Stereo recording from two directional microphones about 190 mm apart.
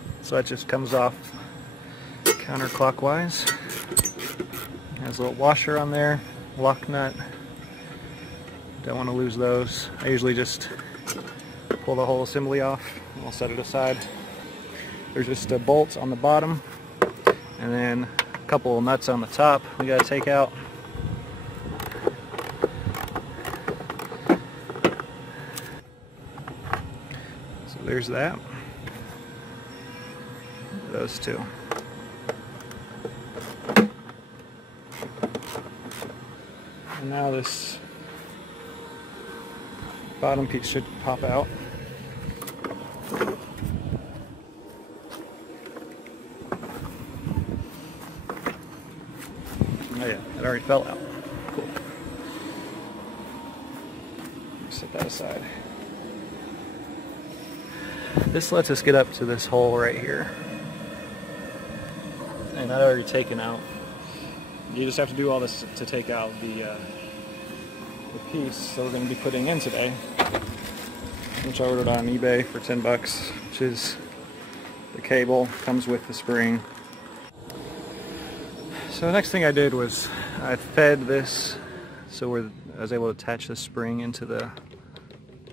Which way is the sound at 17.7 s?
15° left (ahead or behind).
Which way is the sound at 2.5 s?
10° left (ahead or behind).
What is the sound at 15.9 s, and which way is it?
Speech, 25° left (ahead or behind).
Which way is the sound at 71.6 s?
25° left (ahead or behind).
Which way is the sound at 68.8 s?
30° left (ahead or behind).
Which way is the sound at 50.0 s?
15° left (ahead or behind).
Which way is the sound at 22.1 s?
25° left (ahead or behind).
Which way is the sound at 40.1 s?
15° left (ahead or behind).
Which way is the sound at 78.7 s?
Centre (ahead or behind).